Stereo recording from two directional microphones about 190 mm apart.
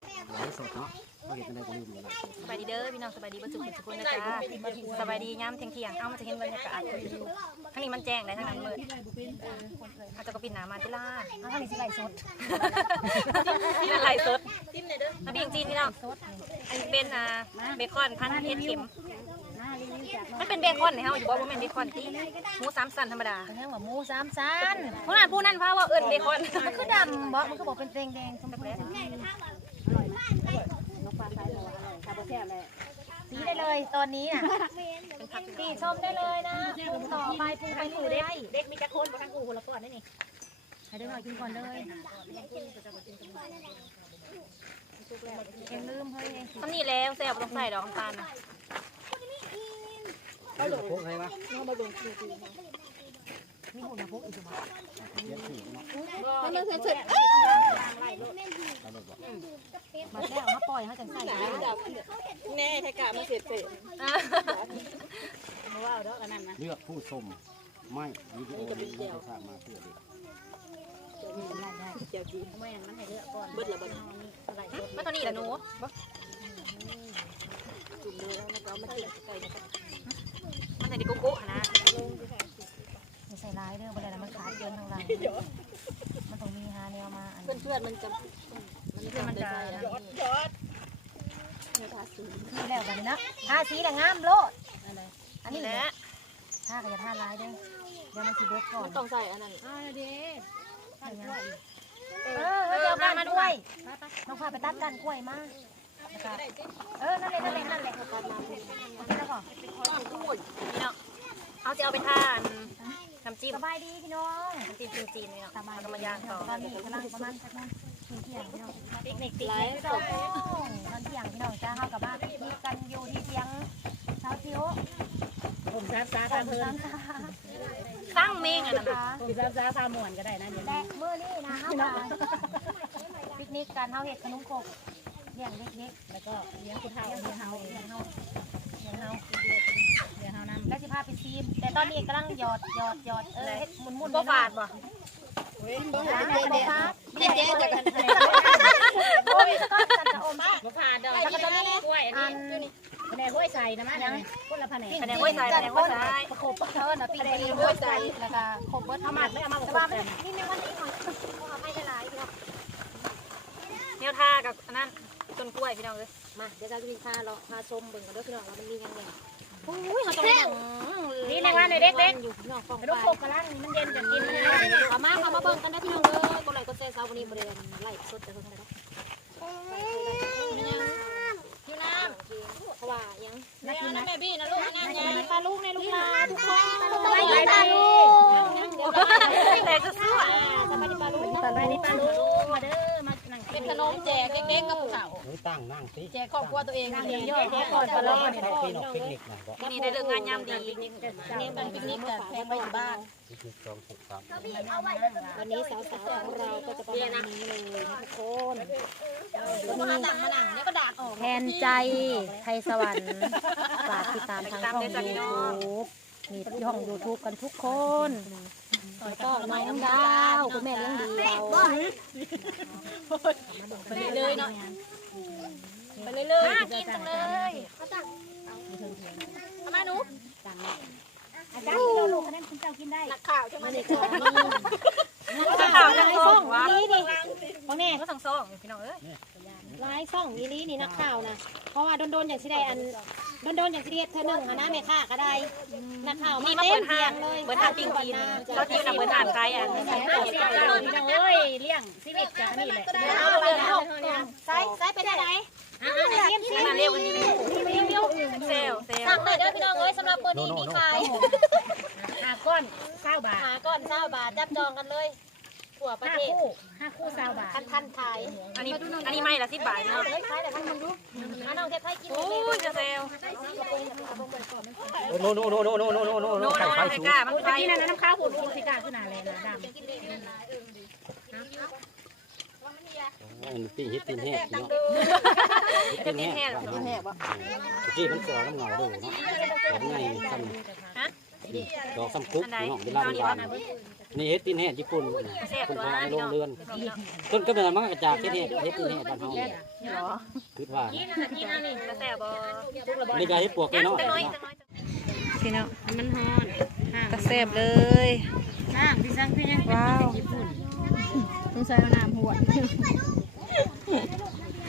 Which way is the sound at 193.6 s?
25° left (ahead or behind).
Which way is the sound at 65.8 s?
40° left (ahead or behind).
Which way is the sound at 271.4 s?
20° left (ahead or behind).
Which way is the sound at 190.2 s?
30° right (ahead or behind).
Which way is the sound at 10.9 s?
5° left (ahead or behind).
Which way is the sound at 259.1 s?
25° left (ahead or behind).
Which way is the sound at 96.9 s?
20° right (ahead or behind).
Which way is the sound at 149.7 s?
15° right (ahead or behind).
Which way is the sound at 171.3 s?
55° left (ahead or behind).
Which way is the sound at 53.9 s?
55° right (ahead or behind).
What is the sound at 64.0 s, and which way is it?
Speech, centre (ahead or behind).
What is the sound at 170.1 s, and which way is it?
Speech, 40° right (ahead or behind).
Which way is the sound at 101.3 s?
10° left (ahead or behind).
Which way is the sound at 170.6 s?
25° right (ahead or behind).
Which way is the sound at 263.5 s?
20° left (ahead or behind).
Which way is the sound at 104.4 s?
15° right (ahead or behind).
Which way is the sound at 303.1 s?
30° right (ahead or behind).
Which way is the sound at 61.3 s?
30° right (ahead or behind).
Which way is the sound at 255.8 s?
60° left (ahead or behind).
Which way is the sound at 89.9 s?
40° left (ahead or behind).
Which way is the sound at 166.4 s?
20° right (ahead or behind).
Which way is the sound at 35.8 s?
10° right (ahead or behind).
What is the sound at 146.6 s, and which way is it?
Speech, 15° right (ahead or behind).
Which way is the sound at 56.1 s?
40° right (ahead or behind).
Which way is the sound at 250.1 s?
55° left (ahead or behind).